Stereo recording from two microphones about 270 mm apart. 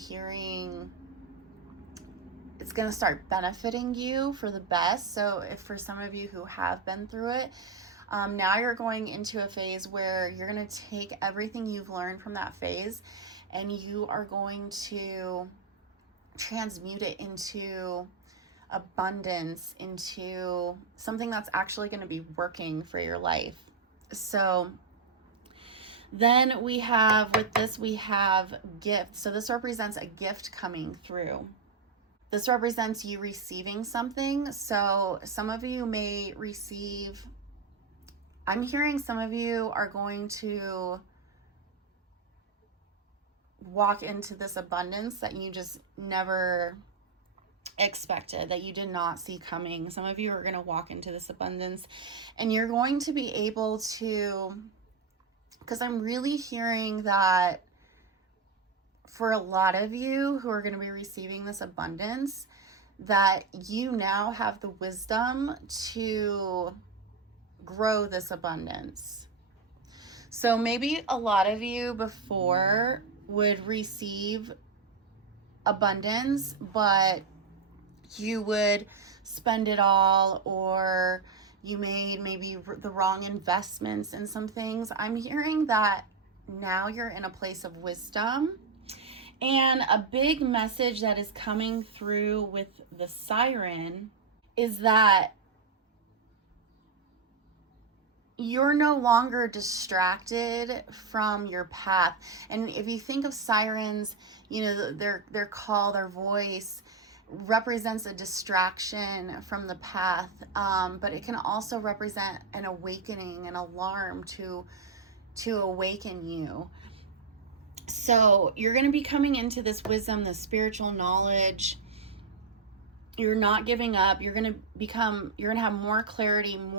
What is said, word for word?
hearing it's going to start benefiting you for the best. So if for some of you who have been through it, um, now you're going into a phase where you're going to take everything you've learned from that phase and you are going to transmute it into abundance, into something that's actually going to be working for your life. So then we have, with this, we have gifts. So this represents a gift coming through. This represents you receiving something. So some of you may receive, I'm hearing some of you are going to walk into this abundance that you just never expected, that you did not see coming. Some of you are going to walk into this abundance and you're going to be able to, because I'm really hearing that for a lot of you who are going to be receiving this abundance, that you now have the wisdom to grow this abundance. So maybe a lot of you before would receive abundance, but you would spend it all, or you made maybe the wrong investments in some things. I'm hearing that now you're in a place of wisdom. And a big message that is coming through with the siren is that you're no longer distracted from your path. And if you think of sirens, you know, their their call, their voice represents a distraction from the path, um, but it can also represent an awakening, an alarm to to awaken you. So you're going to be coming into this wisdom, this spiritual knowledge. You're not giving up. You're going to become, you're going to have more clarity,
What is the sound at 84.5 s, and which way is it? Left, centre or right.
A woman's voice, centre.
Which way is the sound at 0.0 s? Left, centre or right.
Centre.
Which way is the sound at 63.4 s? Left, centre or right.
Centre.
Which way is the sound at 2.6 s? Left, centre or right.
Centre.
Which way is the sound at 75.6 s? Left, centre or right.
Centre.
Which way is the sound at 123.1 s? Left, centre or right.
Centre.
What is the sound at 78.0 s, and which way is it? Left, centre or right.
Speech, centre.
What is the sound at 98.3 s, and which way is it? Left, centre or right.
A woman's voice, centre.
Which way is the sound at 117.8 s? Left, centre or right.
Right.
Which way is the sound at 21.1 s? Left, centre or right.
Centre.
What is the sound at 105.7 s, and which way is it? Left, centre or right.
A woman's voice, centre.